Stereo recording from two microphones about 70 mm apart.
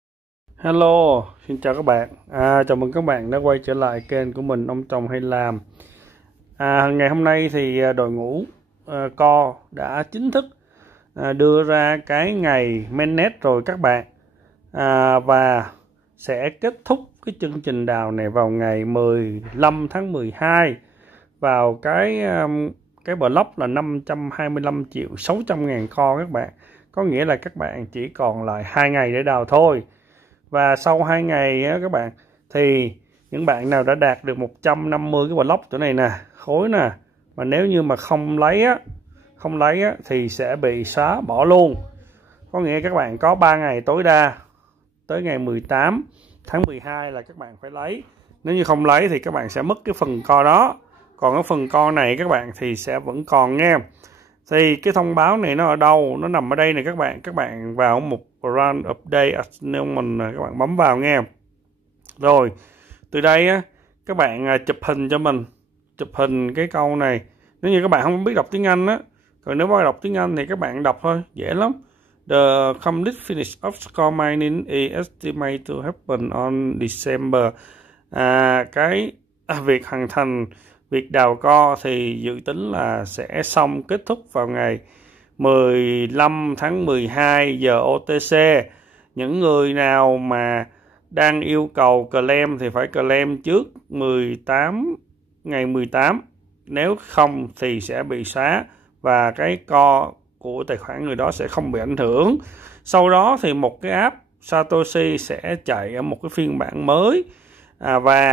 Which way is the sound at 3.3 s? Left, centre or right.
Right.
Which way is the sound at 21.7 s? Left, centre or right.
Right.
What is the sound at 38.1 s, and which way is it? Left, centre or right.
A man's voice, right.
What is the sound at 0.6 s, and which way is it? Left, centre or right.
Speech, right.